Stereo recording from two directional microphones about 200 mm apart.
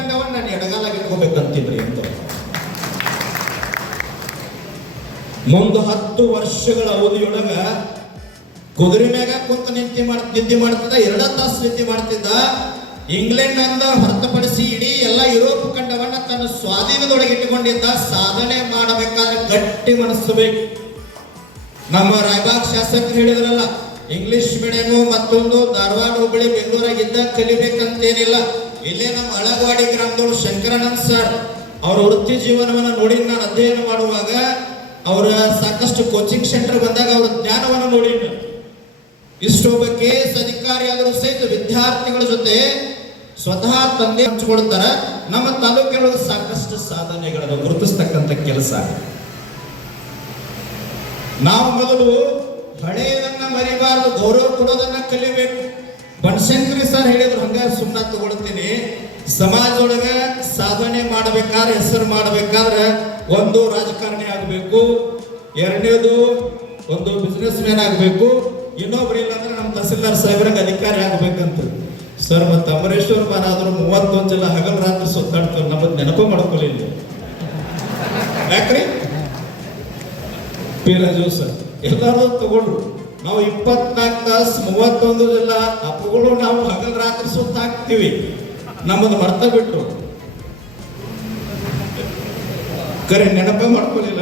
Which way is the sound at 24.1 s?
65° right (ahead or behind).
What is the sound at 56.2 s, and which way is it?
A man's voice, 65° right (ahead or behind).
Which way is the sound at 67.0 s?
65° right (ahead or behind).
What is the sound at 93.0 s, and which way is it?
A man's voice, 70° right (ahead or behind).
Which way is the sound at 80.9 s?
70° right (ahead or behind).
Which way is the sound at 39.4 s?
70° right (ahead or behind).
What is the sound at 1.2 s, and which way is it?
A man's voice, 70° right (ahead or behind).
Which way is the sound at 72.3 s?
70° right (ahead or behind).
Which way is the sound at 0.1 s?
65° right (ahead or behind).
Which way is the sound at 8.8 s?
65° right (ahead or behind).